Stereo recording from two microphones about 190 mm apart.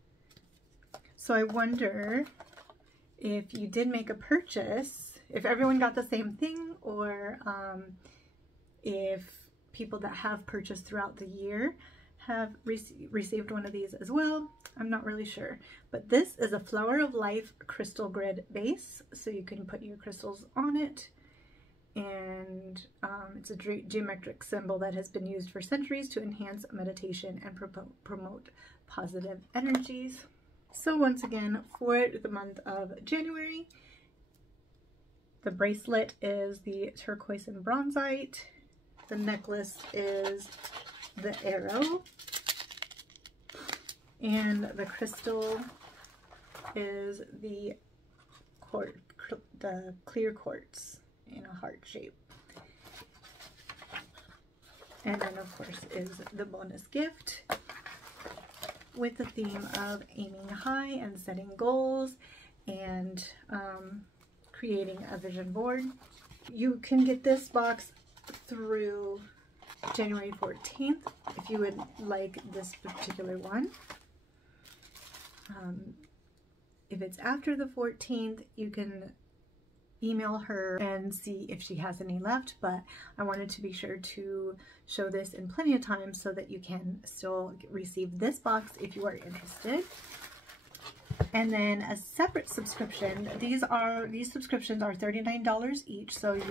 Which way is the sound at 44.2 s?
10° right (ahead or behind).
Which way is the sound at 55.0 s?
10° right (ahead or behind).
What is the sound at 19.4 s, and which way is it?
Speech, 5° right (ahead or behind).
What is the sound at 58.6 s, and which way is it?
Speech, 10° right (ahead or behind).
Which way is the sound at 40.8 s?
20° right (ahead or behind).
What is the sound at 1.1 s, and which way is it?
Speech, 10° right (ahead or behind).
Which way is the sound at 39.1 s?
10° right (ahead or behind).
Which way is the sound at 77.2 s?
10° right (ahead or behind).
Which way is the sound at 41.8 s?
25° right (ahead or behind).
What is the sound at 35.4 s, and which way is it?
Speech, 5° right (ahead or behind).